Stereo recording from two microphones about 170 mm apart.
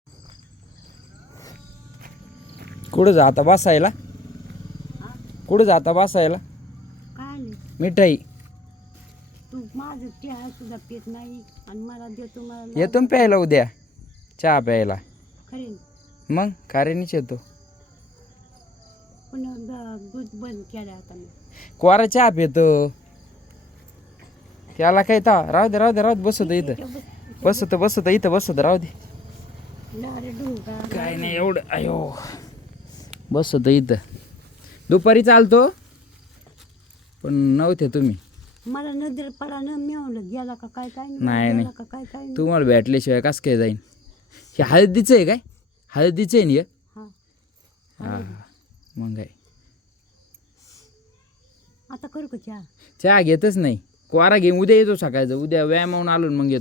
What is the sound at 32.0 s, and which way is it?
Speech, 20° left (ahead or behind).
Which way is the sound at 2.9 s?
40° left (ahead or behind).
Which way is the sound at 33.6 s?
55° left (ahead or behind).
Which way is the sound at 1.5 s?
55° right (ahead or behind).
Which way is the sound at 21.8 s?
40° left (ahead or behind).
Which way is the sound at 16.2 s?
60° left (ahead or behind).